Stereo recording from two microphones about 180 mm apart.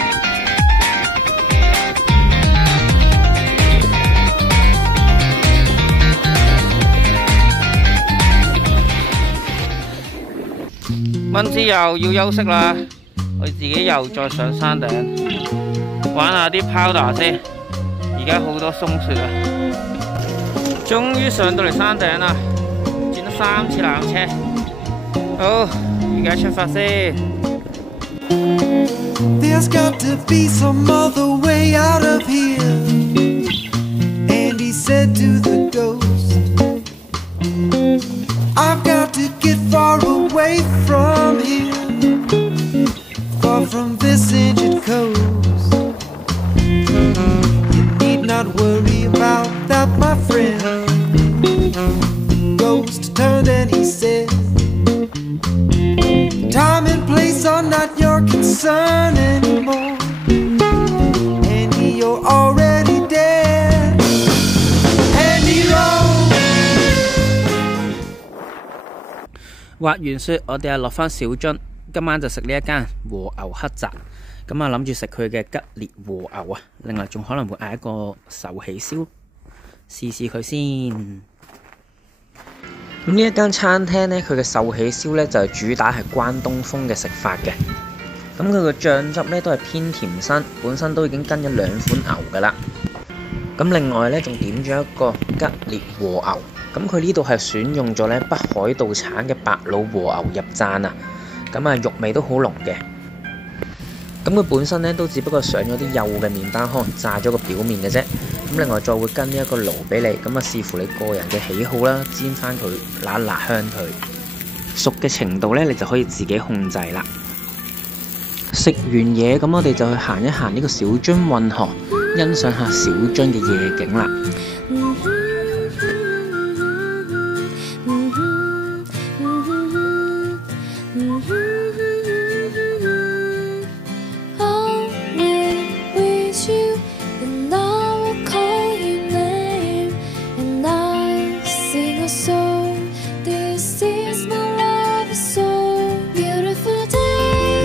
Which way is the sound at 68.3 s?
20° left (ahead or behind).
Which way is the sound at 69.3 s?
Centre (ahead or behind).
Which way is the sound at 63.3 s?
Centre (ahead or behind).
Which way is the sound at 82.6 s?
Centre (ahead or behind).